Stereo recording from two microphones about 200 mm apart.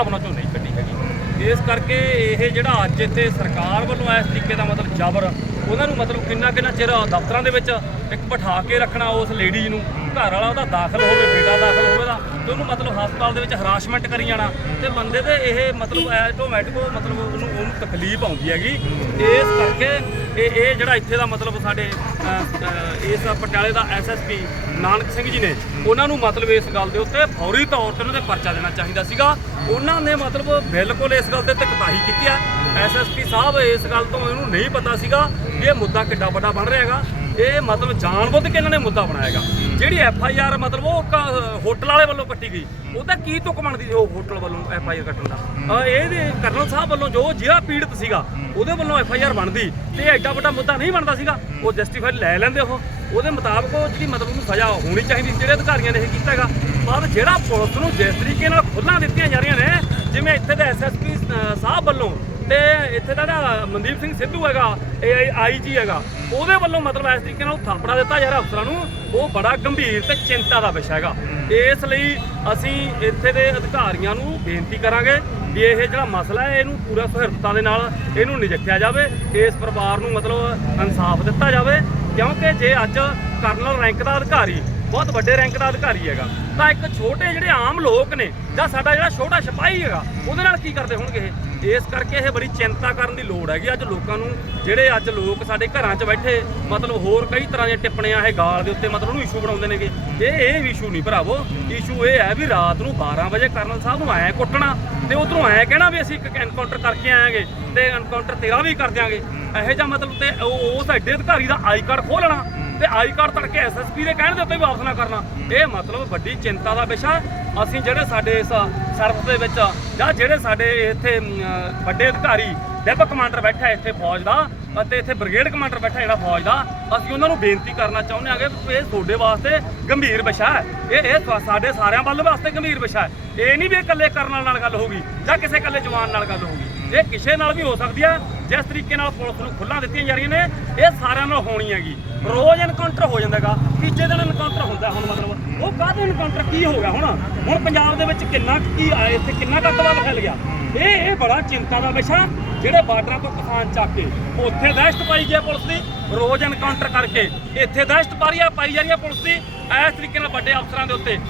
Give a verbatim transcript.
ਭਾਵਨਾ ਚੋਂ ਨਹੀਂ ਕੱਢੀ ਹੈਗੀ। ਇਸ ਕਰਕੇ ਇਹ ਜਿਹੜਾ ਅੱਜ ਇੱਥੇ ਸਰਕਾਰ ਵੱਲੋਂ ਇਸ ਤਰੀਕੇ ਦਾ ਮਤਲਬ ਜ਼ਬਰ ਉਹਨਾਂ ਨੂੰ ਮਤਲਬ ਕਿੰਨਾ ਕਿੰਨਾ ਚਿਰ ਦਫ਼ਤਰਾਂ ਦੇ ਵਿੱਚ ਇੱਕ ਬਿਠਾ ਕੇ ਰੱਖਣਾ, ਉਸ ਲੇਡੀਜ਼ ਨੂੰ ਘਰ ਵਾਲਾ ਉਹਦਾ ਦਾਖਲ ਹੋਵੇ, ਬੇਟਾ ਦਾਖਲ ਹੋਵੇ ਦਾ ਤੇ ਉਹਨੂੰ ਮਤਲਬ ਹਸਪਤਾਲ ਦੇ ਵਿੱਚ ਹਰਾਸਮੈਂਟ ਕਰੀ ਜਾਣਾ ਤੇ ਬੰਦੇ ਤੇ ਇਹ ਮਤਲਬ ਆਟੋਮੈਟਿਕ ਮਤਲਬ ਉਹਨੂੰ ਉਹਨੂੰ ਤਕਲੀਫ ਆਉਂਦੀ ਹੈਗੀ। ਇਸ ਕਰਕੇ ਇਹ ਇਹ ਜਿਹੜਾ ਇੱਥੇ ਦਾ ਮਤਲਬ ਸਾਡੇ ਇਸ ਪਟਿਆਲੇ ਦਾ S S P Nanak Singh ji ਨੇ ਉਹਨਾਂ ਨੂੰ ਮਤਲਬ ਇਸ ਗੱਲ ਦੇ ਉੱਤੇ ਫੌਰੀ ਤੌਰ 'ਤੇ ਉਹਨਾਂ 'ਤੇ ਪਰਚਾ ਦੇਣਾ ਚਾਹੀਦਾ ਸੀਗਾ। ਉਹਨਾਂ ਨੇ ਮਤਲਬ ਬਿਲਕੁਲ ਇਸ ਗੱਲ 'ਤੇ ਕੋਤਾਹੀ ਕੀਤੀ ਆ। ਐਸ ਐਸ ਪੀ ਸਾਹਿਬ ਇਸ ਗੱਲ ਤੋਂ ਇਹਨੂੰ ਨਹੀਂ ਪਤਾ ਸੀਗਾ ਵੀ ਇਹ ਮੁੱਦਾ ਕਿੱਡਾ ਵੱਡਾ ਬਣ ਰਿਹਾ ਹੈਗਾ। ਇਹ ਮਤਲਬ ਜਾਣਬੁੱਝ ਕੇ ਇਹਨਾਂ ਨੇ ਮੁੱਦਾ ਬਣਾਇਆ ਹੈਗਾ। ਜਿਹੜੀ ਐਫ ਆਈ ਆਰ ਮਤਲਬ ਉਹ ਹੋਟਲ ਵਾਲੇ ਵੱਲੋਂ ਕੱਟੀ ਗਈ, ਉਹਦਾ ਕੀ ਤੁਕ ਬਣਦੀ ਸੀ ਉਹ ਹੋਟਲ ਵੱਲੋਂ ਐਫ ਆਈ ਆਰ ਕੱਟਣ ਦਾ? ਇਹਦੇ ਕਰਨਲ ਸਾਹਿਬ ਵੱਲੋਂ ਜੋ ਜਿਹੜਾ ਪੀੜਤ ਸੀਗਾ ਉਹਦੇ ਵੱਲੋਂ ਐਫ ਆਈ ਆਰ ਬਣਦੀ ਤੇ ਐਡਾ ਵੱਡਾ ਮੁੱਦਾ ਨਹੀਂ ਬਣਦਾ ਸੀਗਾ। ਉਹ ਜਸਟੀਫਾਈ ਲੈ ਲੈਂਦੇ ਉਹ, ਉਹਦੇ ਮੁਤਾਬਕ ਉਹ ਜਿਹੜੀ ਮਤਲਬ ਉਹਨੂੰ ਸਜ਼ਾ ਹੋਣੀ ਚਾਹੀਦੀ ਜਿਹੜੇ ਅਧਿਕਾਰੀਆਂ ਨੇ ਇਹ ਕੀਤਾ ਹੈਗਾ। ਪਰ ਜਿਹੜਾ ਪੁਲਿਸ ਨੂੰ ਜਿਸ ਤਰੀਕੇ ਨਾਲ ਖੁੱਲ੍ਹਾਂ ਦਿੱਤੀਆਂ ਜਾ ਰਹੀਆਂ ਨੇ, ਜਿਵੇਂ ਇੱਥੇ ਦੇ ਐਸ ਐਸ ਪੀ ਸਾਹਿਬ ਵੱਲੋਂ ਤੇ ਇੱਥੇ ਦਾ ਜਿਹੜਾ ਮਨਦੀਪ ਸਿੰਘ ਸਿੱਧੂ ਹੈਗਾ ਇਹ ਆਈ ਜੀ ਹੈਗਾ, ਉਹਦੇ ਵੱਲੋਂ ਮਤਲਬ ਇਸ ਤਰੀਕੇ ਨਾਲ ਥਾਪੜਾ ਦਿੱਤਾ ਜਾ ਰਿਹਾ ਅਫਸਰਾਂ ਨੂੰ, ਉਹ ਬੜਾ ਗੰਭੀਰ ਤੇ ਚਿੰਤਾ ਦਾ ਵਿਸ਼ਾ ਹੈਗਾ। ਇਸ ਲਈ ਅਸੀਂ ਇੱਥੇ ਦੇ ਅਧਿਕਾਰੀਆਂ ਨੂੰ ਬੇਨਤੀ ਕਰਾਂਗੇ ਵੀ ਇਹ ਜਿਹੜਾ ਮਸਲਾ ਹੈ ਇਹਨੂੰ ਪੂਰਾ ਸੁਹਿਰਦਤਾ ਦੇ ਨਾਲ ਇਹਨੂੰ ਨਜਿੱਠਿਆ ਜਾਵੇ, ਇਸ ਪਰਿਵਾਰ ਨੂੰ ਮਤਲਬ ਇਨਸਾਫ ਦਿੱਤਾ ਜਾਵੇ। ਕਿਉਂਕਿ ਜੇ ਅੱਜ ਕਰਨਲ ਰੈਂਕ ਦਾ ਅਧਿਕਾਰੀ ਬਹੁਤ ਵੱਡੇ ਰੈਂਕ ਦਾ ਅਧਿਕਾਰੀ ਹੈਗਾ ਤਾਂ ਇੱਕ ਛੋਟੇ ਜਿਹੜੇ ਆਮ ਲੋਕ ਨੇ ਜਾਂ ਸਾਡਾ ਜਿਹੜਾ ਛੋਟਾ ਸਿਪਾਹੀ ਹੈਗਾ ਉਹਦੇ ਨਾਲ ਕੀ ਕਰਦੇ ਹੋਣਗੇ ਇਹ? ਇਸ ਕਰਕੇ ਇਹ ਬੜੀ ਚਿੰਤਾ ਕਰਨ ਦੀ ਲੋੜ ਹੈਗੀ। ਅੱਜ ਲੋਕਾਂ ਨੂੰ ਜਿਹੜੇ ਅੱਜ ਲੋਕ ਸਾਡੇ ਘਰਾਂ 'ਚ ਬੈਠੇ ਮਤਲਬ ਹੋਰ ਕਈ ਤਰ੍ਹਾਂ ਦੀਆਂ ਟਿੱਪਣੀਆਂ ਇਹ ਗਾਲ ਦੇ ਉੱਤੇ ਮਤਲਬ ਉਹਨੂੰ ਇਸ਼ੂ ਬਣਾਉਂਦੇ ਨੇਗੇ। ਇਹ ਇਹ ਇਸ਼ੂ ਨਹੀਂ ਭਰਾਵੋ, ਇਸ਼ੂ ਇਹ ਹੈ ਵੀ ਰਾਤ ਨੂੰ ਬਾਰਾਂ ਵਜੇ ਕਰਨਲ ਸਾਹਿਬ ਨੂੰ ਐਂ ਕੁੱਟਣਾ ਤੇ ਉੱਧਰੋਂ ਐਂ ਕਹਿਣਾ ਵੀ ਅਸੀਂ ਇੱਕ ਐਨਕਾਊਂਟਰ ਕਰਕੇ ਆਏਗੇ ਤੇ ਐਨਕਾਊਂਟਰ ਤੇਰਾ ਵੀ ਕਰ ਦਿਆਂਗੇ। ਇਹੋ ਜਿਹਾ ਮਤਲਬ ਤੇ ਉਸ ਐਡੇ ਅਧਿਕਾਰੀ ਦਾ ਆਈ ਕਾਰਡ ਖੋਹ ਲੈਣਾ ਤੇ ਆਈ ਕਾਰਡ ਤੜਕੇ ਐਸ ਐਸ ਪੀ ਦੇ ਕਹਿਣ ਦੇ ਉੱਤੇ ਵੀ ਵਾਪਸ ਨਾ ਕਰਨਾ, ਇਹ ਮਤਲਬ ਵੱਡੀ ਚਿੰਤਾ ਦਾ ਵਿਸ਼ਾ। ਅਸੀਂ ਜਿਹੜੇ ਸਾਡੇ ਇਸ ਸਰਹੱਦ ਦੇ ਵਿੱਚ ਜਾਂ ਜਿਹੜੇ ਸਾਡੇ ਇੱਥੇ ਵੱਡੇ ਅਧਿਕਾਰੀ ਡਿਪ ਕਮਾਂਡਰ ਬੈਠਾ ਇੱਥੇ ਫੌਜ ਦਾ ਅਤੇ ਇੱਥੇ ਬ੍ਰਿਗੇਡ ਕਮਾਂਡਰ ਬੈਠਾ ਜਿਹੜਾ ਫੌਜ ਦਾ, ਅਸੀਂ ਉਹਨਾਂ ਨੂੰ ਬੇਨਤੀ ਕਰਨਾ ਚਾਹੁੰਦੇ ਹਾਂ ਕਿ ਇਹ ਤੁਹਾਡੇ ਵਾਸਤੇ ਗੰਭੀਰ ਵਿਸ਼ਾ ਹੈ। ਇਹ ਇਹ ਸਾਡੇ ਸਾਰਿਆਂ ਵੱਲ ਵਾਸਤੇ ਗੰਭੀਰ ਵਿਸ਼ਾ ਹੈ। ਇਹ ਨਹੀਂ ਵੀ ਇਕੱਲੇ ਕਰਨਲ ਨਾਲ ਗੱਲ ਹੋਊਗੀ ਜਾਂ ਕਿਸੇ ਇਕੱਲੇ ਜਵਾਨ ਨਾਲ ਗੱਲ ਹੋਊਗੀ, ਇਹ ਕਿਸੇ ਨਾਲ ਵੀ ਹੋ ਸਕਦੀ ਹੈ। ਜਿਸ ਤਰੀਕੇ ਨਾਲ ਪੁਲਿਸ ਨੂੰ ਖੁੱਲ੍ਹਾਂ ਦਿੱਤੀਆਂ ਜਾ ਰਹੀਆਂ ਨੇ ਇਹ ਸਾਰਿਆਂ ਨਾਲ ਹੋਣੀ ਹੈਗੀ। ਰੋਜ਼ ਐਨਕਾਊਂਟਰ ਹੋ ਜਾਂਦਾ ਹੈਗਾ, ਤੀਜੇ ਦਿਨ ਐਨਕਾਊਂਟਰ ਹੁੰਦਾ ਹੁਣ ਮਤਲਬ ਉਹ ਕਾਹਦੇ ਐਨਕਾਊਂਟਰ ਕੀ ਹੋ ਗਿਆ ਹੁਣ ਹੁਣ ਪੰਜਾਬ ਦੇ ਵਿੱਚ ਕਿੰਨਾ ਕੀ ਆਏ ਇੱਥੇ ਕਿੰਨਾ ਅੱਤਵਾਦ ਫੈਲ ਗਿਆ। ਇਹ ਇਹ ਬੜਾ ਚਿੰਤਾ ਦਾ ਵਿਸ਼ਾ। ਜਿਹੜੇ ਬਾਰਡਰਾਂ ਤੋਂ ਕਿਸਾਨ ਚੱਕ ਕੇ ਉੱਥੇ ਦਹਿਸ਼ਤ ਪਾਈ ਗਈ ਪੁਲਿਸ ਦੀ, ਰੋਜ਼ ਐਨਕਾਊਂਟਰ ਕਰਕੇ ਇੱਥੇ ਦਹਿਸ਼ਤ ਪਾਈ ਪਾਈ ਜਾ ਰਹੀ ਹੈ ਪੁਲਿਸ ਦੀ। ਇਸ ਤਰੀਕੇ ਨਾਲ ਵੱਡੇ ਅਫਸਰਾਂ ਦੇ ਉੱਤੇ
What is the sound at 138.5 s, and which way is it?
Speech, centre (ahead or behind).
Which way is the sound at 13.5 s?
5° right (ahead or behind).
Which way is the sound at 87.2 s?
5° right (ahead or behind).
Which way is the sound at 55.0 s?
Centre (ahead or behind).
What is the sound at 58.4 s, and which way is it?
Speech, 5° right (ahead or behind).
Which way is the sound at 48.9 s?
Centre (ahead or behind).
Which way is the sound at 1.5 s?
5° right (ahead or behind).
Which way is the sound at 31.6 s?
40° left (ahead or behind).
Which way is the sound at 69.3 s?
Centre (ahead or behind).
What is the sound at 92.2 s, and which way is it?
Speech, centre (ahead or behind).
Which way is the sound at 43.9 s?
10° right (ahead or behind).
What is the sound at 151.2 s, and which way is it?
Speech, 50° left (ahead or behind).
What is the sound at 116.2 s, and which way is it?
Speech, centre (ahead or behind).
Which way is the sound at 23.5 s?
5° right (ahead or behind).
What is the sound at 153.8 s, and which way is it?
Speech, 45° left (ahead or behind).